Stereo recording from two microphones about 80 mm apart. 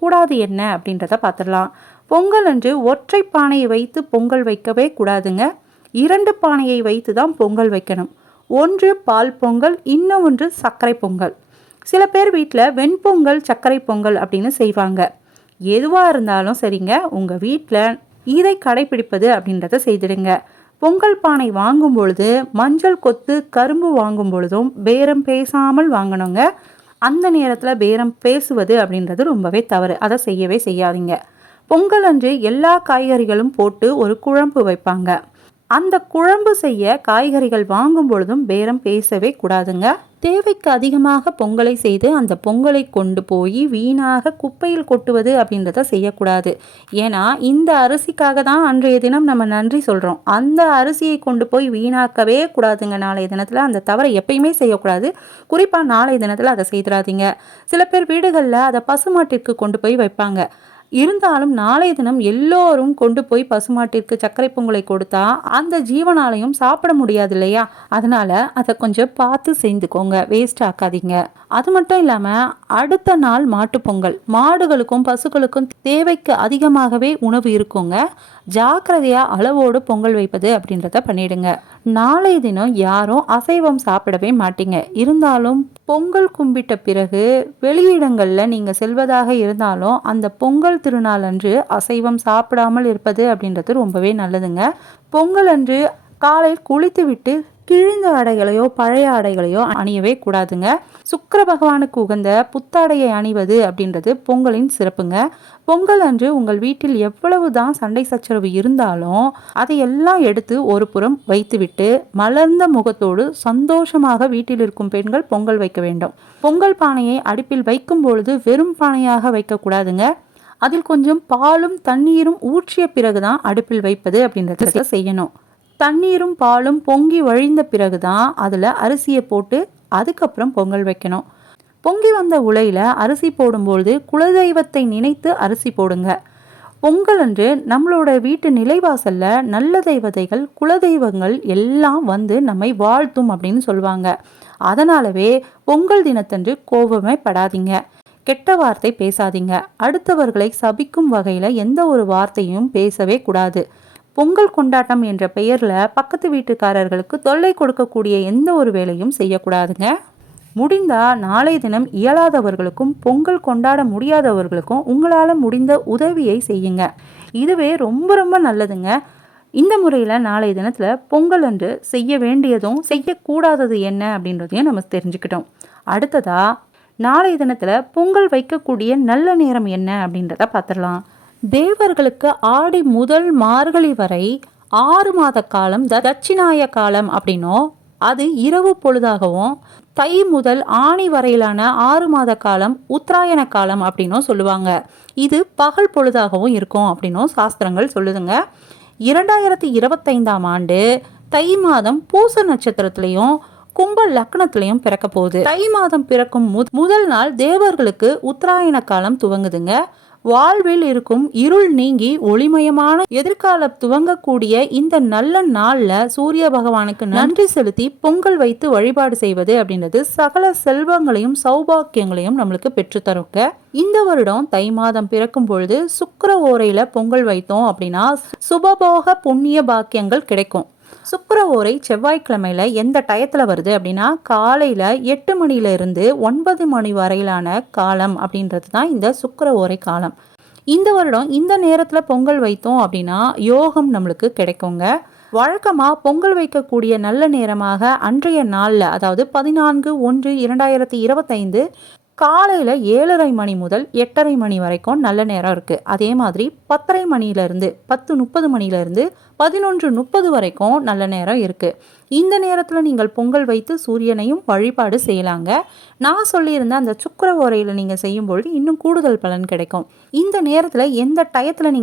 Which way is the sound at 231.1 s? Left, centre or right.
Right.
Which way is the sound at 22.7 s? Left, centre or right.
Right.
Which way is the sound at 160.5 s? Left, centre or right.
Right.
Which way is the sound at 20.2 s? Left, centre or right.
Right.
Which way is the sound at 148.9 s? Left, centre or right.
Right.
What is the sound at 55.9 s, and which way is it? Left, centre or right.
A woman's voice, right.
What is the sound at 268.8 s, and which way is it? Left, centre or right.
A woman's voice, right.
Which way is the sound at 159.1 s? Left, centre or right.
Right.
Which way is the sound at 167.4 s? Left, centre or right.
Right.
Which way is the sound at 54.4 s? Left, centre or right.
Right.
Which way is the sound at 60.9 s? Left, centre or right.
Right.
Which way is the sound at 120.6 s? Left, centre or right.
Right.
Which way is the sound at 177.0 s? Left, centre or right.
Centre.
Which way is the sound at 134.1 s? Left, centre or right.
Right.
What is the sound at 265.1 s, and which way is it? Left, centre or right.
A woman's voice, right.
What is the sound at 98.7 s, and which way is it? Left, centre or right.
Speech, right.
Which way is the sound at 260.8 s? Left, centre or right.
Right.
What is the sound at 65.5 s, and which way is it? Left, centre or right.
A woman's voice, right.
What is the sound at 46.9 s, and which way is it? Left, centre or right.
A woman's voice, right.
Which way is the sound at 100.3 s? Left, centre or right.
Right.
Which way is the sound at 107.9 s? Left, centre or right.
Right.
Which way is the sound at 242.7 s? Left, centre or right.
Right.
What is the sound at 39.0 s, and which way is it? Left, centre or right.
A woman's voice, right.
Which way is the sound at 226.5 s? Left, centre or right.
Right.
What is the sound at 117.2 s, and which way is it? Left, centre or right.
Speech, right.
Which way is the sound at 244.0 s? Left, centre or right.
Right.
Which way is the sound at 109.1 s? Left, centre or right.
Right.